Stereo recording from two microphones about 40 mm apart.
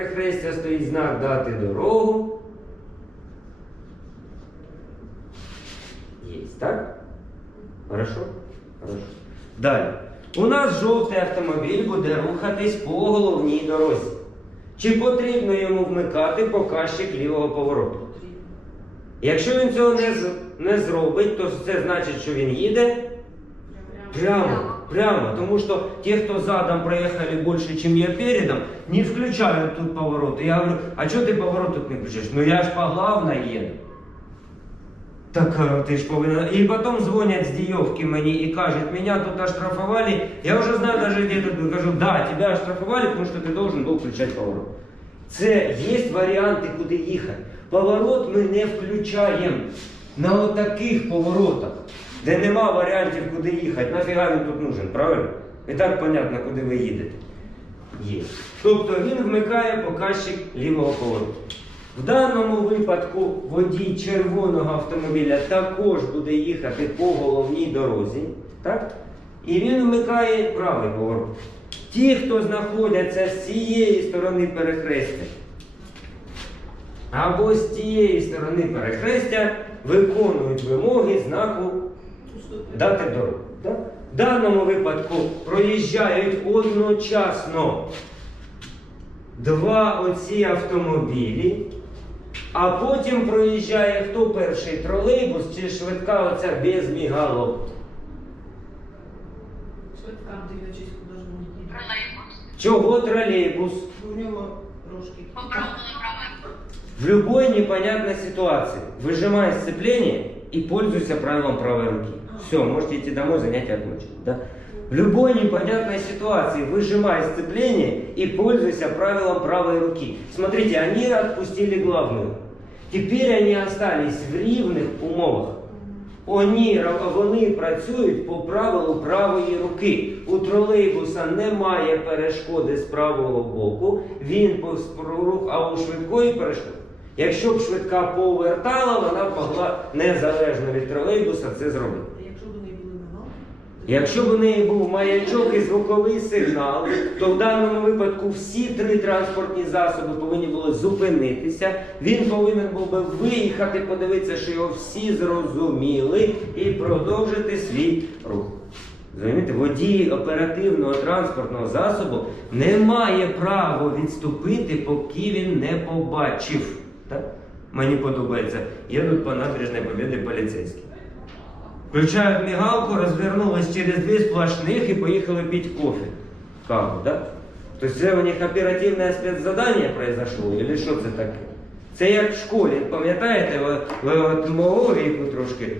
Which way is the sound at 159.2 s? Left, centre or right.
Left.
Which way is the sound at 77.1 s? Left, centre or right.
Left.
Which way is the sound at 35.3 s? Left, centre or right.
Left.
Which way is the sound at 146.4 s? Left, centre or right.
Left.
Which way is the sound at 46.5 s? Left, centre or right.
Left.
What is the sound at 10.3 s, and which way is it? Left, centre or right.
A man's voice, left.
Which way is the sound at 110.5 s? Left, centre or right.
Left.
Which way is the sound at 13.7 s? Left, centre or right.
Left.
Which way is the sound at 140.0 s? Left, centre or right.
Left.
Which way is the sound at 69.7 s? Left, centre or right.
Left.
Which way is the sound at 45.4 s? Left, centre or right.
Centre.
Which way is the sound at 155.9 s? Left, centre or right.
Left.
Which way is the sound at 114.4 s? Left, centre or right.
Left.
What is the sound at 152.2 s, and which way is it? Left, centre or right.
A man's voice, left.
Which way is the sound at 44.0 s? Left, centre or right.
Left.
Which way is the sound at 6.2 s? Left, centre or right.
Left.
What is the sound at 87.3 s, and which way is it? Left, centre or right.
A man's voice, left.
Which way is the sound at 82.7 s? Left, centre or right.
Left.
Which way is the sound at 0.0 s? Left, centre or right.
Left.